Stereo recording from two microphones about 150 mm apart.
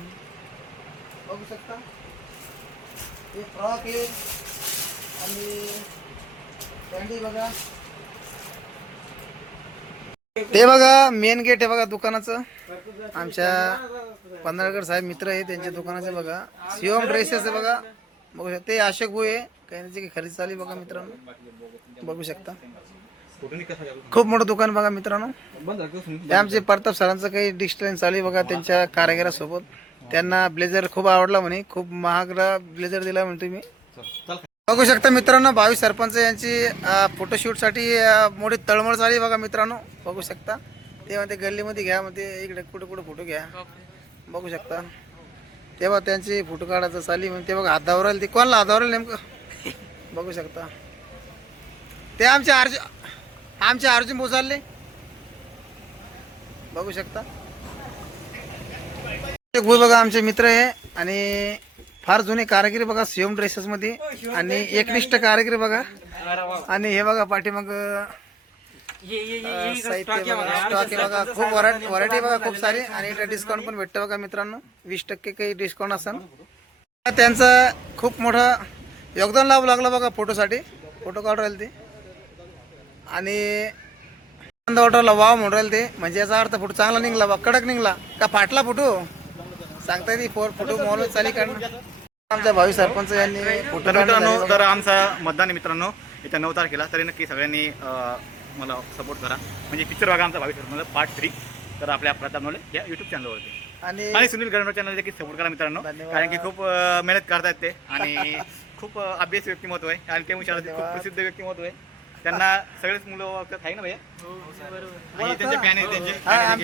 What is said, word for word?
बघू शकता हे फ्रॉक आहे आणि पॅन्टी बघा. ते बघा मेन गेट आहे बघा दुकानाचं. आमच्या पंधरागड साहेब मित्र आहे त्यांच्या दुकानाचे बघा. शिवम ड्रेसेस आहे बघा. बघू शकता ते अशोक भाऊ आहे काही त्याची खरेदी चालू बघा मित्रांनो. बघू शकता खूप मोठं दुकान बघा मित्रांनो. ते आमचे प्रताप सरांचं काही डिस्टन्स चालू बघा त्यांच्या कारागिरासोबत. त्यांना ब्लेझर खूप आवडला म्हणे. खूप महागडा ब्लेझर दिला म्हणे तुम्ही. बघू शकता मित्रांनो भावी सरपंच यांची फोटोशूटसाठी मोठी तळमळ चालू बघा मित्रांनो. बघू शकता ते म्हणते गल्लीमध्ये घ्या म्हणते इकडे कुठे कुठे फोटो घ्या. बघू शकता तेव्हा त्यांची फोटो काढायचं चालली म्हणजे ते बघा हातावर आले. ते कोणाला हातावर आले नेमकं बघू शकता. ते आमचे अर्जुन आमचे अर्जुन भाऊ चालले बघू शकता. भाऊ बघा आमचे मित्र आहे आणि फार जुने कारागिरी बघा शिवम ड्रेसेस मध्ये आणि एकनिष्ठ कारागिरी बघा. आणि हे बघा पाठीमाग साहित्य बघा खूप व्हरायटी व्हरायटी बघा खूप सारी. आणि इकडे डिस्काउंट पण भेटतं बघा मित्रांनो. वीस टक्के काही डिस्काउंट असेल. त्यांचं खूप मोठं योगदान लावू लागलं बघा फोटोसाठी. फोटो काढून राहिले ते आणि ऑर्डरला वाव म्हणून राहिले ते. म्हणजे याचा अर्थ फोटो चांगला निघला बा कडक निघला का फाटला फोटो सांगता येते. फोर फोटो मॉल चाली काढणं आमच्या भावी सरपंच यांनी फोटो. मित्रांनो तर आमचा मतदान आहे मित्रांनो येत्या नऊ तारखेला. तरी नक्की सगळ्यांनी मला सपोर्ट करा. म्हणजे पिक्चर बघा आमचा भावी सरपंच पार्ट थ्री तर आपल्या प्रताप नवले या युट्यूब चॅनलवरती. आणि आणि सुनील गणवट चॅनल देखील सपोर्ट करा मित्रांनो. कारण की खूप मेहनत करतायत ते आणि खूप अभ्यास व्यक्तिमत्व आहे. आणि ते हुशार खूप प्रसिद्ध व्यक्तिमत्व आहे. त्यांना सगळेच मुलं ओळखतात आहे ना भैया. आणि त्यांचे फॅन आहे त्यांचे.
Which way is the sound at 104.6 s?
10° left (ahead or behind).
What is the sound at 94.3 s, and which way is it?
Speech, 20° left (ahead or behind).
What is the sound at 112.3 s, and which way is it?
Speech, 15° left (ahead or behind).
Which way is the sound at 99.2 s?
25° left (ahead or behind).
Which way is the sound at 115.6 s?
35° left (ahead or behind).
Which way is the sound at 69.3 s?
10° right (ahead or behind).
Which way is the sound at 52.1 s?
Centre (ahead or behind).